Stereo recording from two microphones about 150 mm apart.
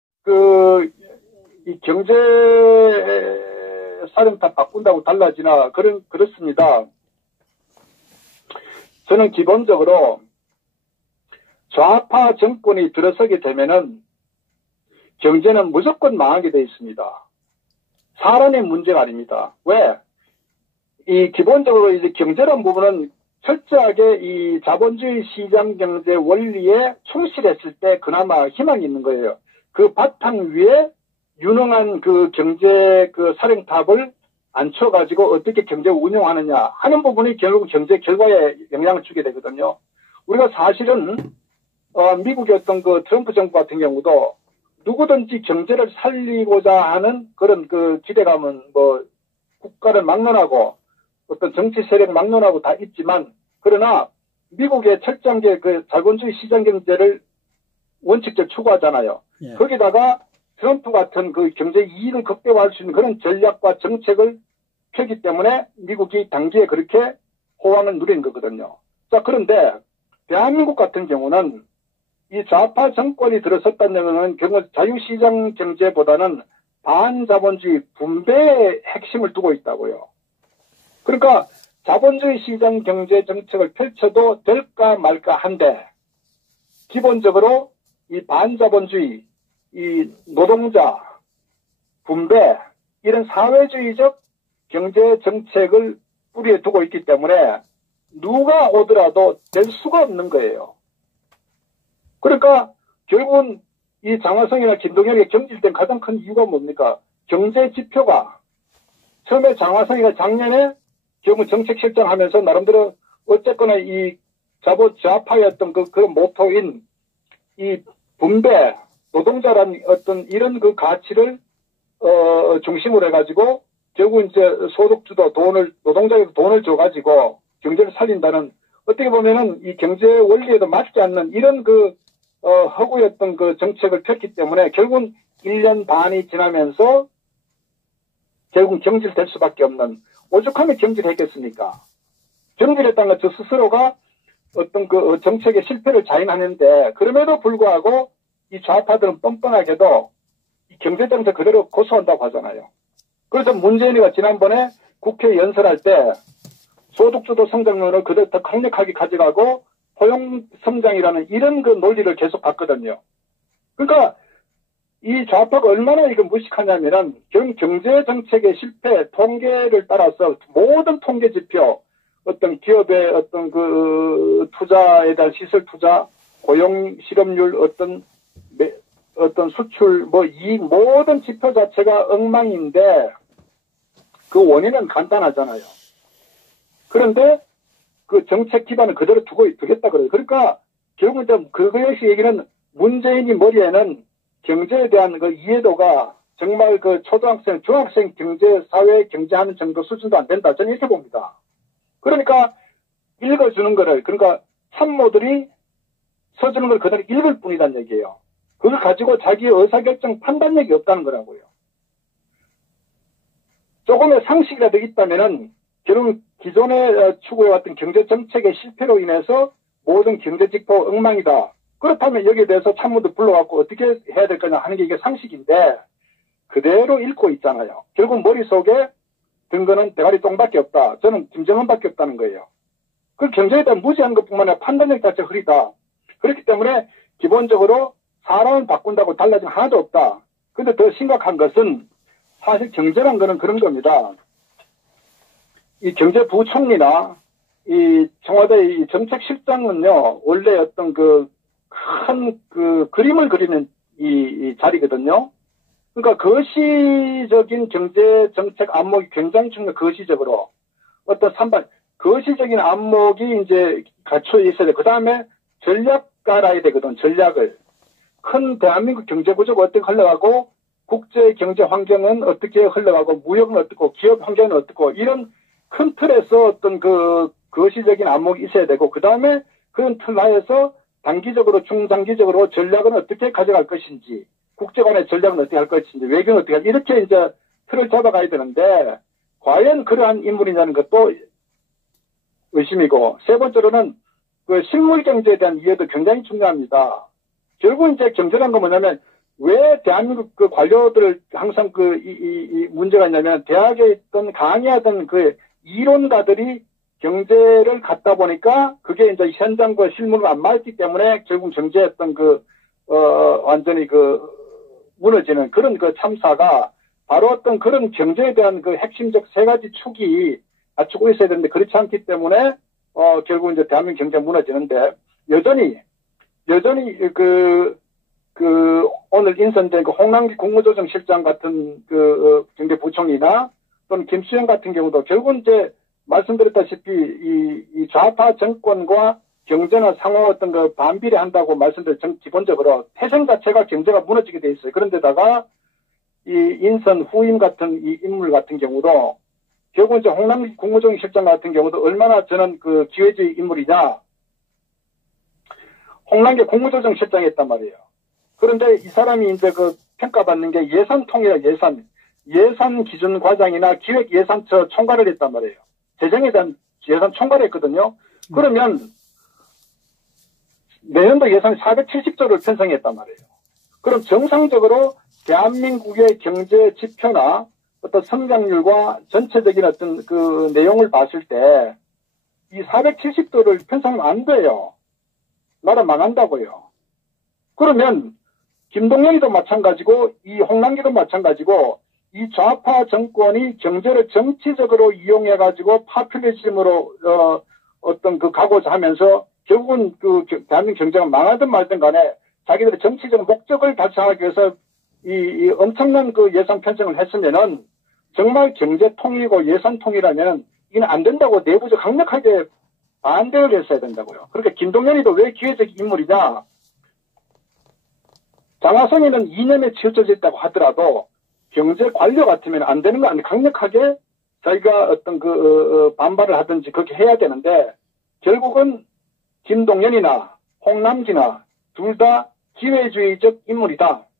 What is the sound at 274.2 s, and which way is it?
Speech, 45° left (ahead or behind).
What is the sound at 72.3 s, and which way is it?
Speech, 45° left (ahead or behind).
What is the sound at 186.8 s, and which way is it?
Speech, 40° left (ahead or behind).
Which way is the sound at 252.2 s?
40° left (ahead or behind).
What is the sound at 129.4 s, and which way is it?
Speech, 35° left (ahead or behind).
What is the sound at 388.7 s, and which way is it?
A man's voice, 45° left (ahead or behind).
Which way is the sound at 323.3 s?
45° left (ahead or behind).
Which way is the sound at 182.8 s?
45° left (ahead or behind).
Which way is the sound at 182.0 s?
30° left (ahead or behind).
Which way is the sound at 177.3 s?
45° left (ahead or behind).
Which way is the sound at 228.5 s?
45° left (ahead or behind).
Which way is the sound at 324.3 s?
50° left (ahead or behind).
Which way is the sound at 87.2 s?
50° left (ahead or behind).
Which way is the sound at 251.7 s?
45° left (ahead or behind).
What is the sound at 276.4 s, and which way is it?
Speech, 45° left (ahead or behind).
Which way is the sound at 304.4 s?
50° left (ahead or behind).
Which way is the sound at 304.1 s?
30° left (ahead or behind).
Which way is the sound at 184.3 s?
50° left (ahead or behind).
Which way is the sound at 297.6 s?
45° left (ahead or behind).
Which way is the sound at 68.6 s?
45° left (ahead or behind).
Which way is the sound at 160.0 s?
45° left (ahead or behind).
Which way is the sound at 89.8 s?
25° left (ahead or behind).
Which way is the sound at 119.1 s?
45° left (ahead or behind).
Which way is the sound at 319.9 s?
45° left (ahead or behind).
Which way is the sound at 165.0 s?
50° left (ahead or behind).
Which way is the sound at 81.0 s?
40° left (ahead or behind).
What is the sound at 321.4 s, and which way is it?
A man's voice, 40° left (ahead or behind).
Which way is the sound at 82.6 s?
45° left (ahead or behind).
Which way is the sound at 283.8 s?
35° left (ahead or behind).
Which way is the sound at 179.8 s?
45° left (ahead or behind).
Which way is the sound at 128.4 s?
35° left (ahead or behind).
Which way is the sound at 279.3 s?
25° left (ahead or behind).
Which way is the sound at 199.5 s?
30° left (ahead or behind).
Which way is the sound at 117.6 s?
30° left (ahead or behind).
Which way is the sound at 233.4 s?
50° left (ahead or behind).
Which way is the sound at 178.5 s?
40° left (ahead or behind).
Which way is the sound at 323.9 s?
35° left (ahead or behind).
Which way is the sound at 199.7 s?
45° left (ahead or behind).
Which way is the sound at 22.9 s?
45° left (ahead or behind).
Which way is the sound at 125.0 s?
45° left (ahead or behind).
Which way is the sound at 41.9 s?
45° left (ahead or behind).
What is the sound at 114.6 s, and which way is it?
Speech, 50° left (ahead or behind).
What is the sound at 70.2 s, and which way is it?
Speech, 45° left (ahead or behind).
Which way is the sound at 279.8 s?
45° left (ahead or behind).